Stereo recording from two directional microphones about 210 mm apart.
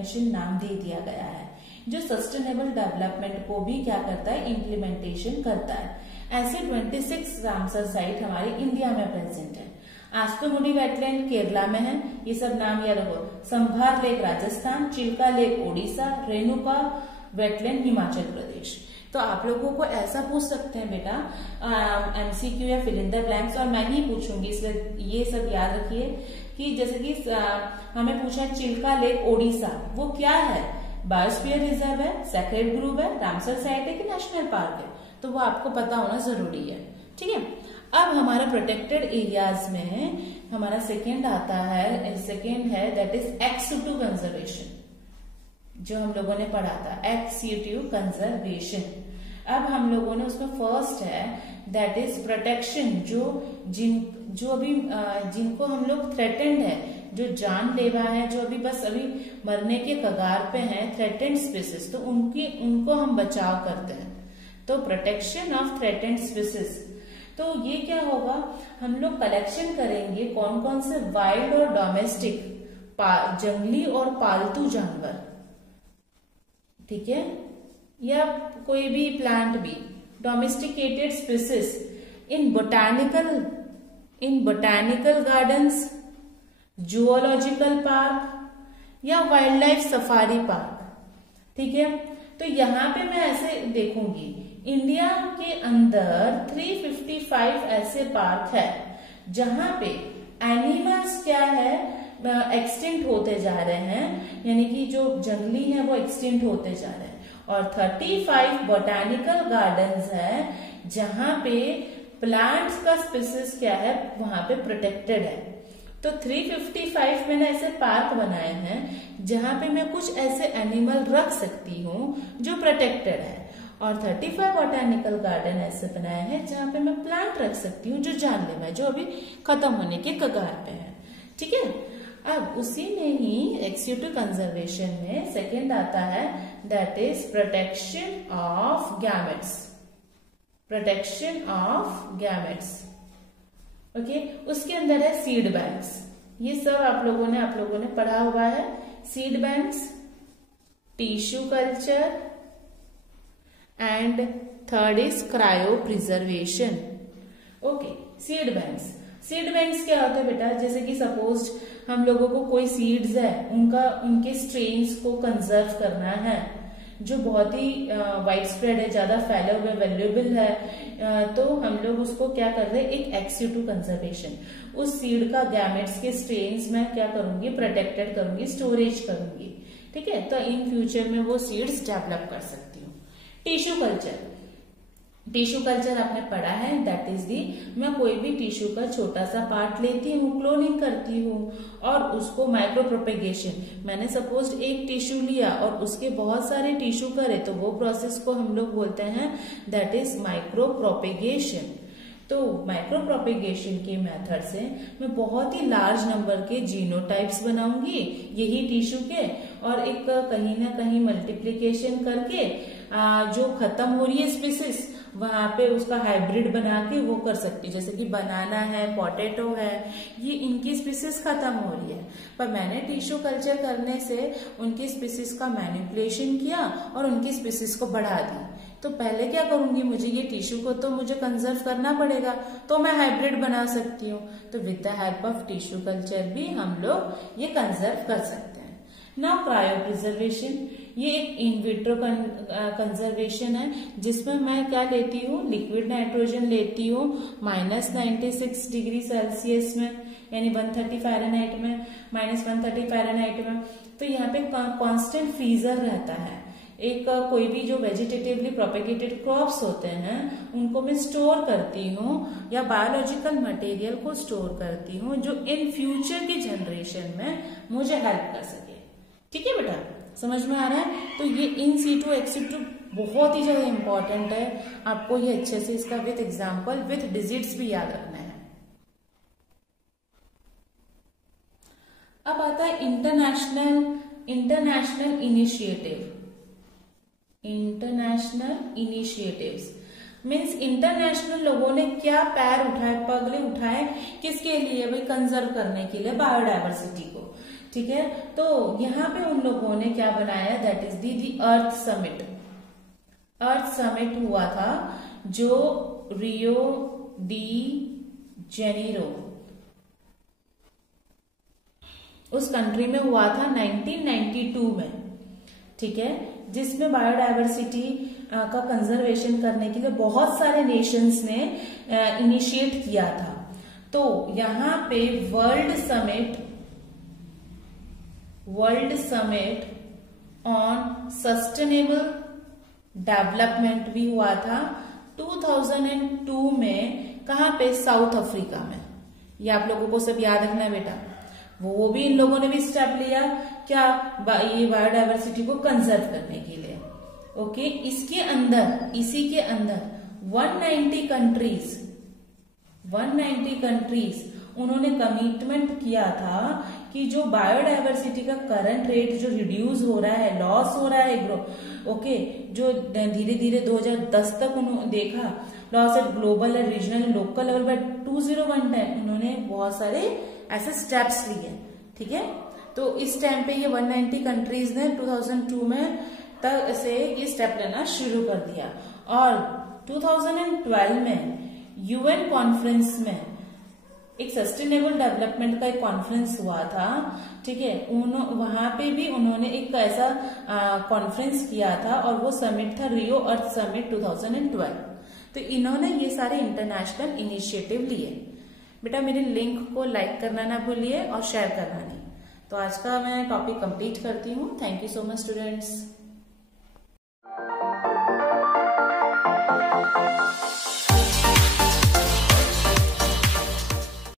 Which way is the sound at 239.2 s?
30° right (ahead or behind).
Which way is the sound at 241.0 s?
35° right (ahead or behind).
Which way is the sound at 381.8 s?
35° right (ahead or behind).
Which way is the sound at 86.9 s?
45° right (ahead or behind).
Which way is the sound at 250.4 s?
30° right (ahead or behind).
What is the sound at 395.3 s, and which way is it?
A woman's voice, 15° right (ahead or behind).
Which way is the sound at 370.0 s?
15° right (ahead or behind).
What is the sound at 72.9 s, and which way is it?
A woman's voice, 45° right (ahead or behind).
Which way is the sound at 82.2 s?
40° right (ahead or behind).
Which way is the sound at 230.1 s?
15° right (ahead or behind).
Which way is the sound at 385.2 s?
30° right (ahead or behind).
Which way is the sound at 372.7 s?
15° right (ahead or behind).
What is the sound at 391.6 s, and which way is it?
A woman's voice, 30° right (ahead or behind).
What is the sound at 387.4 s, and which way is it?
A woman's voice, 35° right (ahead or behind).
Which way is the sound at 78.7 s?
45° right (ahead or behind).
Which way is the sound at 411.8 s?
Centre (ahead or behind).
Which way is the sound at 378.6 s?
35° right (ahead or behind).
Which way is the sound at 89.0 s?
40° right (ahead or behind).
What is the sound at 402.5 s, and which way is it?
A woman's voice, 15° right (ahead or behind).